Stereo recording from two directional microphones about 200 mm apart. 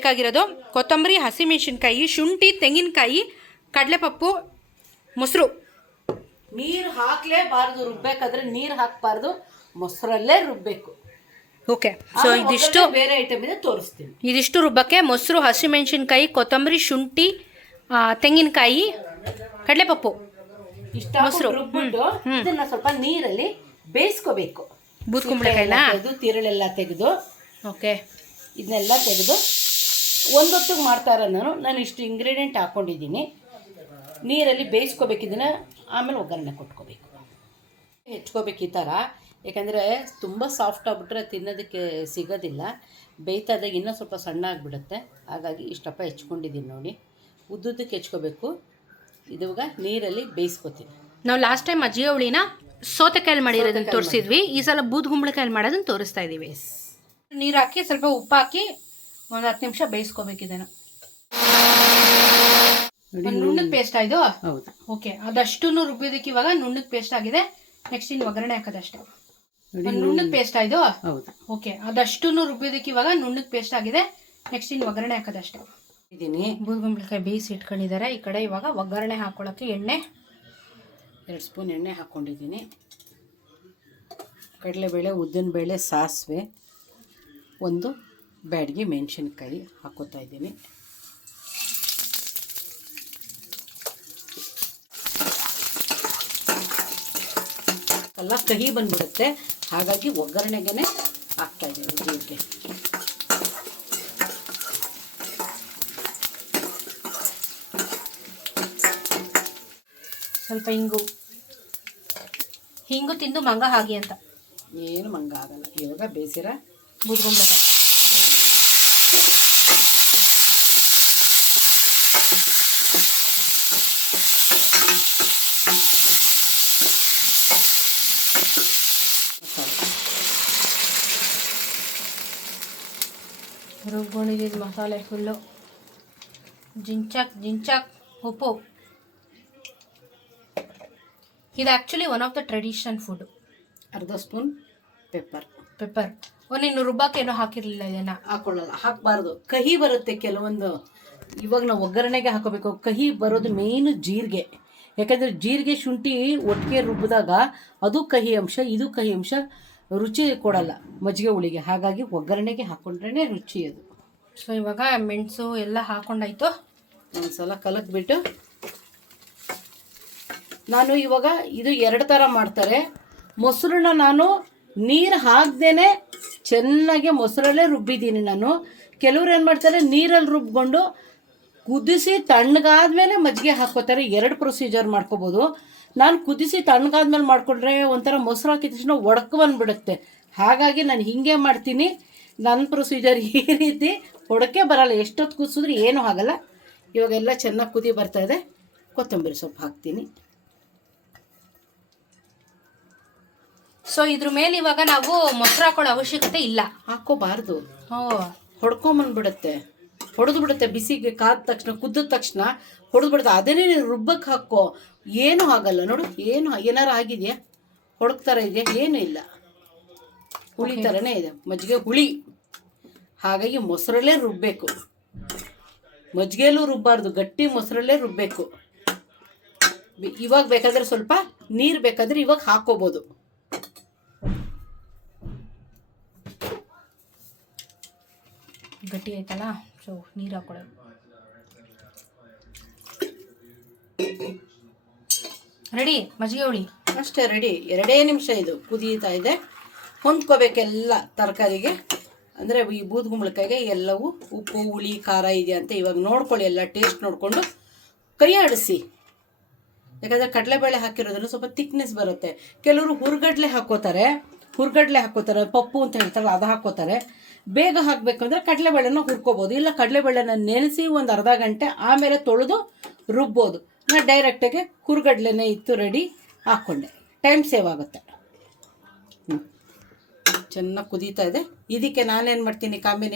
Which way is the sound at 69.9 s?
15° left (ahead or behind).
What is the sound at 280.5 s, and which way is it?
Speech, 50° left (ahead or behind).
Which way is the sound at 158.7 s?
30° right (ahead or behind).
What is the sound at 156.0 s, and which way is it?
Speech, 30° right (ahead or behind).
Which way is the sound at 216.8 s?
45° left (ahead or behind).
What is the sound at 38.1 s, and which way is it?
A woman's voice, 30° right (ahead or behind).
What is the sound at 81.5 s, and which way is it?
Speech, 60° left (ahead or behind).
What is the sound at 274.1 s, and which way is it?
Speech, 30° right (ahead or behind).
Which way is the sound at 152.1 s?
Centre (ahead or behind).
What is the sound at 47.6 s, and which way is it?
A woman's voice, 25° right (ahead or behind).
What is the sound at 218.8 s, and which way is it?
Speech, 50° left (ahead or behind).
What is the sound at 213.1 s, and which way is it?
Speech, 50° left (ahead or behind).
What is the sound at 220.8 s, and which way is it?
Speech, 50° left (ahead or behind).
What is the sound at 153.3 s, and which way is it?
A woman's voice, 15° right (ahead or behind).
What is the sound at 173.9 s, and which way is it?
Speech, 35° right (ahead or behind).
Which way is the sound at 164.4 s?
Centre (ahead or behind).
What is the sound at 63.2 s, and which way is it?
Speech, 15° left (ahead or behind).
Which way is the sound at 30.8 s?
35° right (ahead or behind).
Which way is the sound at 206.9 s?
50° left (ahead or behind).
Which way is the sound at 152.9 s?
30° right (ahead or behind).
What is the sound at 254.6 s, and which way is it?
Speech, 50° left (ahead or behind).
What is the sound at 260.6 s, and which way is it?
Speech, 50° left (ahead or behind).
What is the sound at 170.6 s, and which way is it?
A woman's voice, 45° left (ahead or behind).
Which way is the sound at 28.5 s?
30° right (ahead or behind).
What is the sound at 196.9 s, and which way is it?
Speech, 50° left (ahead or behind).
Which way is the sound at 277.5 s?
30° right (ahead or behind).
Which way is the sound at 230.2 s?
50° left (ahead or behind).